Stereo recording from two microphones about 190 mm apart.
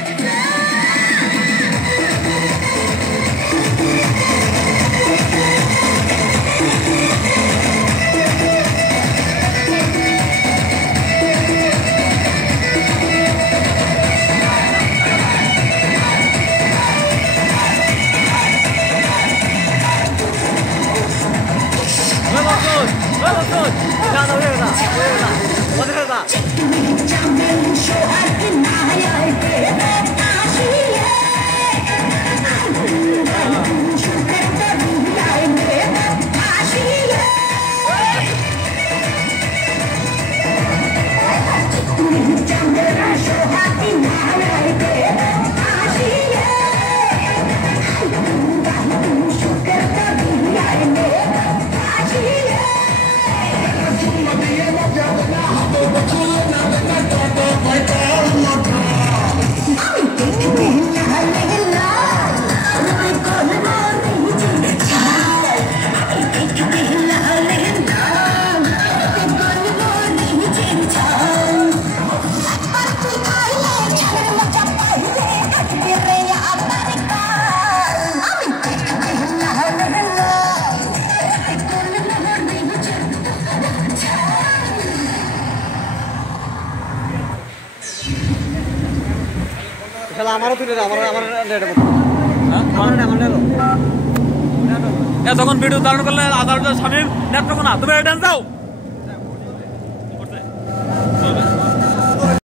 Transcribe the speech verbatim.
আমারও তুলে দাও, আমার আমার নেট করতে হ্যাঁ আমার নেট আমার নেট না তখন ভিডিও ধারণ করলে আধারটা শামিম নেট করো না, তুমি ডান্স দাও।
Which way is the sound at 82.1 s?
55° left (ahead or behind).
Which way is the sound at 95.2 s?
5° left (ahead or behind).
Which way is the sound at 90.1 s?
5° left (ahead or behind).